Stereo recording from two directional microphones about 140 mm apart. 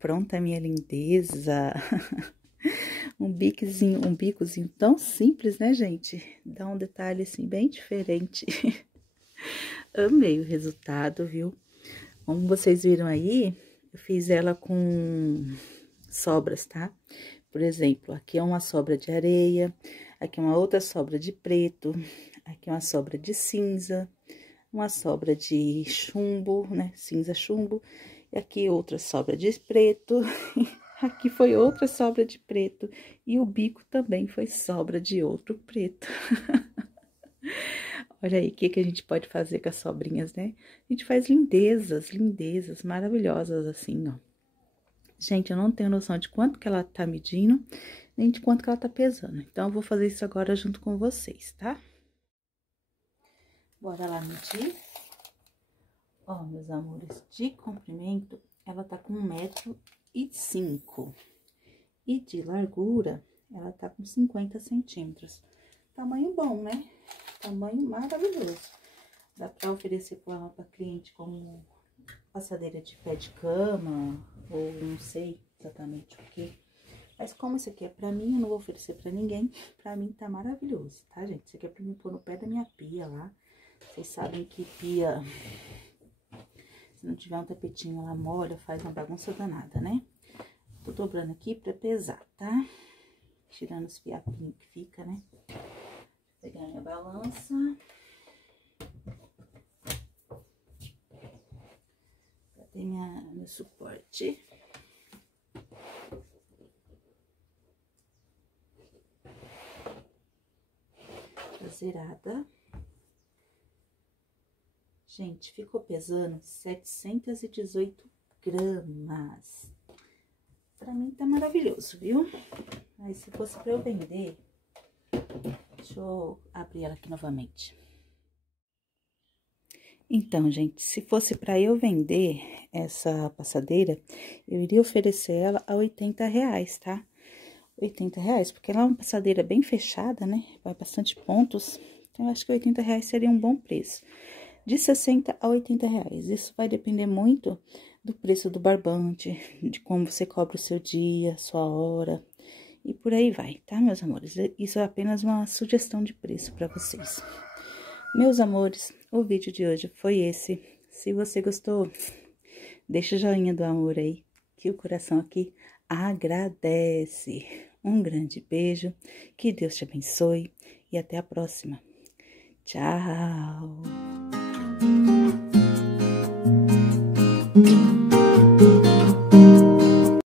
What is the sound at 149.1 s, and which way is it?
Speech, 15° left (ahead or behind).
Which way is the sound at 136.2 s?
15° left (ahead or behind).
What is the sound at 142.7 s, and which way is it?
Speech, 20° left (ahead or behind).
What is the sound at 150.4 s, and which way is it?
Speech, 35° left (ahead or behind).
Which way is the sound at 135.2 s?
45° left (ahead or behind).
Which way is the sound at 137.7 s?
25° left (ahead or behind).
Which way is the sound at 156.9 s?
30° left (ahead or behind).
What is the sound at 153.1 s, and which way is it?
Speech, 10° left (ahead or behind).